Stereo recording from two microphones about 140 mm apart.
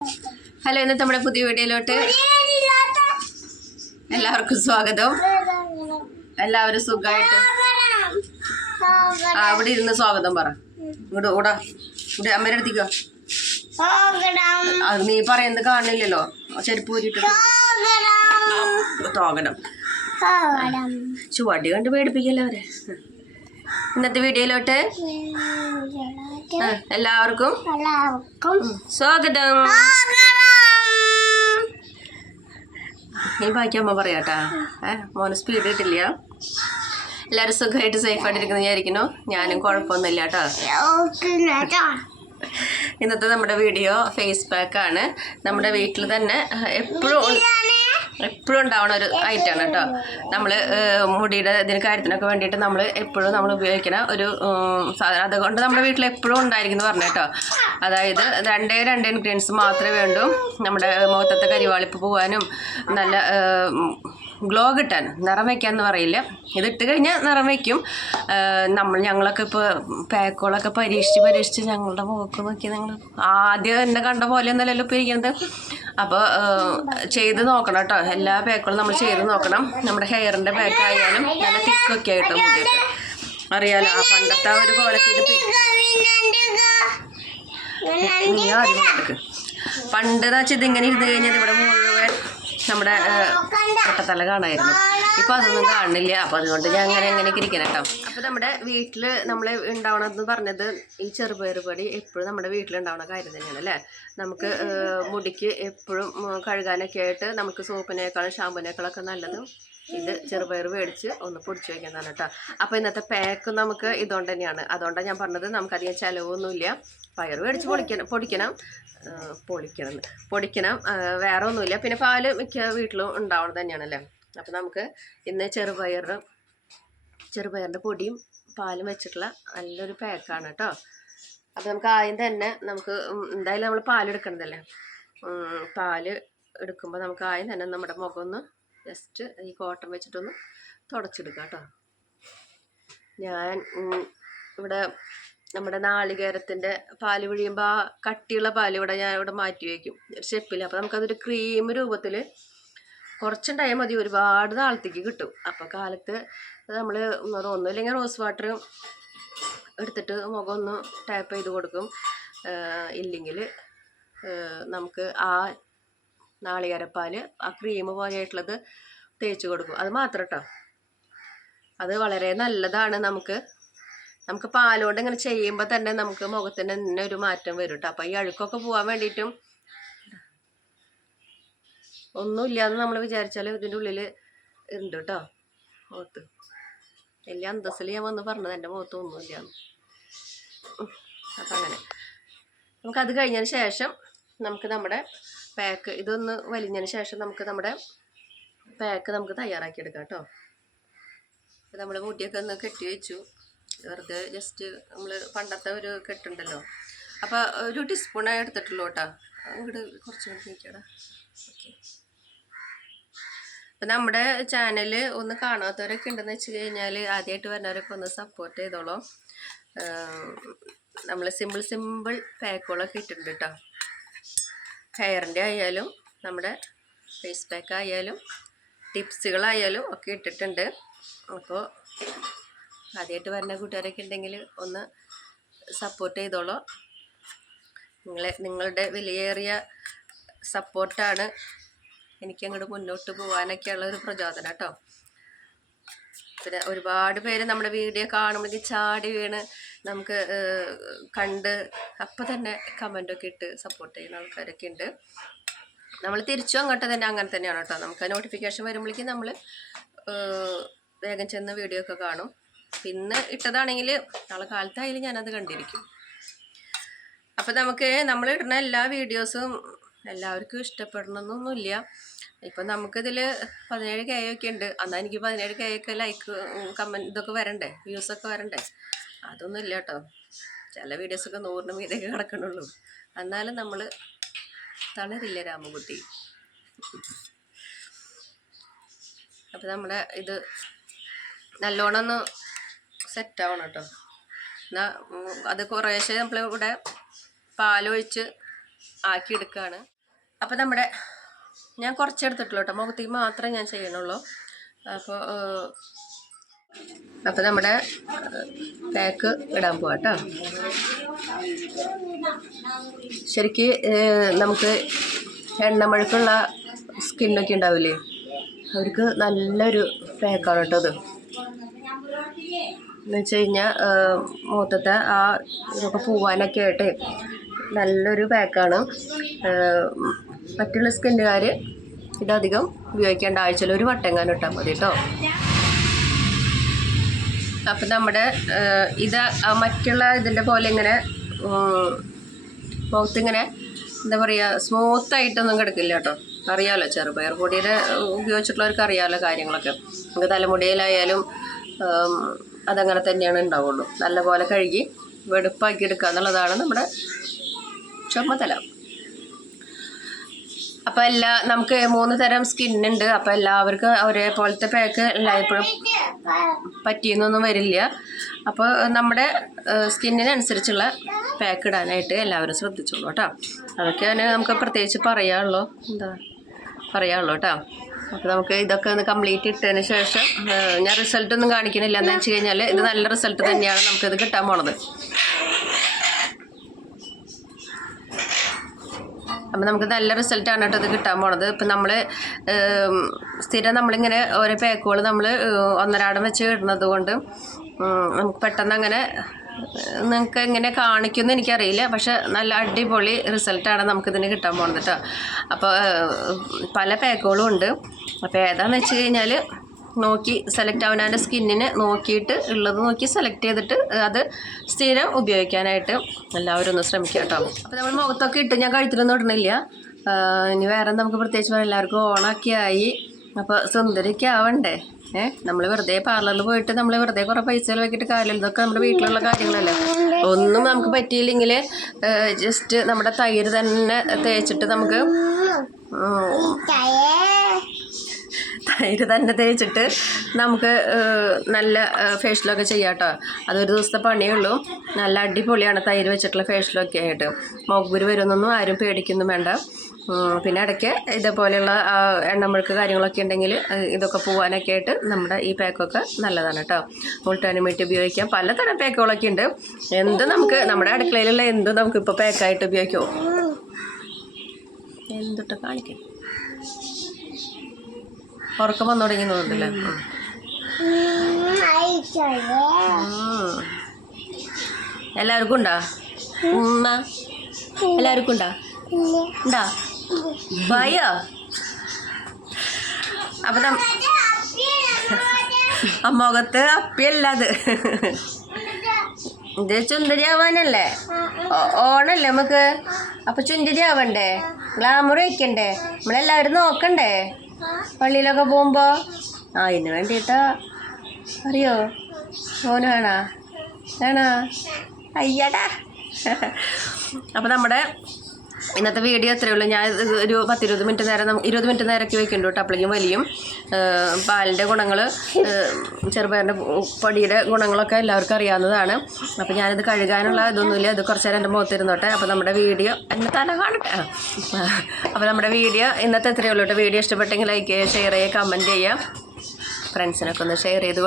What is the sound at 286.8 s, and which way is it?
Clink, 10° right (ahead or behind).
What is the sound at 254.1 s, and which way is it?
Speech, 5° left (ahead or behind).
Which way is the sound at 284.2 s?
20° right (ahead or behind).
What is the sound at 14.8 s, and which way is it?
A woman's voice, 10° left (ahead or behind).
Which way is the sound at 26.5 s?
5° right (ahead or behind).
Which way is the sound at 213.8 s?
10° left (ahead or behind).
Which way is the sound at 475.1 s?
15° left (ahead or behind).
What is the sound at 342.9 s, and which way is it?
Speech, 5° left (ahead or behind).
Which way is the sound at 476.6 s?
30° left (ahead or behind).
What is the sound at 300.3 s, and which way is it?
A woman's voice, 10° left (ahead or behind).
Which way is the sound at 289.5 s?
5° left (ahead or behind).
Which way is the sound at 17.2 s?
35° left (ahead or behind).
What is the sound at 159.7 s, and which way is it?
Speech, 10° left (ahead or behind).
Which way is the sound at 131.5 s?
Centre (ahead or behind).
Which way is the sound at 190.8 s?
Centre (ahead or behind).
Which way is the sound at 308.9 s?
20° left (ahead or behind).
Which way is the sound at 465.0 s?
10° left (ahead or behind).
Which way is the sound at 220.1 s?
10° right (ahead or behind).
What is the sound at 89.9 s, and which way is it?
Speech, centre (ahead or behind).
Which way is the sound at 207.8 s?
5° left (ahead or behind).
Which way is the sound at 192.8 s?
10° left (ahead or behind).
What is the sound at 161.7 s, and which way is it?
Speech, 10° left (ahead or behind).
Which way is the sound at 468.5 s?
Centre (ahead or behind).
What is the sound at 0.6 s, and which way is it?
A woman's voice, 5° left (ahead or behind).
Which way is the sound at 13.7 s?
45° left (ahead or behind).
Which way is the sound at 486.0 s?
10° left (ahead or behind).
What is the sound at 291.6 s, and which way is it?
Speech, 5° left (ahead or behind).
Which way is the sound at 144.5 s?
Centre (ahead or behind).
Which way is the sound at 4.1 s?
5° left (ahead or behind).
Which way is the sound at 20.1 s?
15° left (ahead or behind).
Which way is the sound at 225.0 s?
10° left (ahead or behind).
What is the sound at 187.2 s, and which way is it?
Speech, 10° left (ahead or behind).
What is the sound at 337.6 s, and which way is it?
Speech, 5° left (ahead or behind).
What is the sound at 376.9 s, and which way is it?
A woman's voice, 5° left (ahead or behind).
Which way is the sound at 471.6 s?
65° right (ahead or behind).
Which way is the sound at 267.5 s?
5° left (ahead or behind).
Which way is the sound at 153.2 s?
5° left (ahead or behind).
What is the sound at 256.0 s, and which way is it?
Speech, 5° left (ahead or behind).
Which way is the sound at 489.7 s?
10° left (ahead or behind).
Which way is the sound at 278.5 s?
20° right (ahead or behind).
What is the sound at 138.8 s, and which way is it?
Speech, 10° left (ahead or behind).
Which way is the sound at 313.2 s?
25° left (ahead or behind).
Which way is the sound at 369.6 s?
5° left (ahead or behind).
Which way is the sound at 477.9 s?
40° left (ahead or behind).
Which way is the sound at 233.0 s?
5° left (ahead or behind).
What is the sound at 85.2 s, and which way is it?
Child singing, 85° left.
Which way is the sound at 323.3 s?
10° left (ahead or behind).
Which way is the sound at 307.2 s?
20° left (ahead or behind).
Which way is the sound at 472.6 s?
70° right (ahead or behind).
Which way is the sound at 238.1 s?
5° left (ahead or behind).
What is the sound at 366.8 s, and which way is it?
A woman's voice, 5° left (ahead or behind).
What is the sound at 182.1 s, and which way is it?
Speech, 5° left (ahead or behind).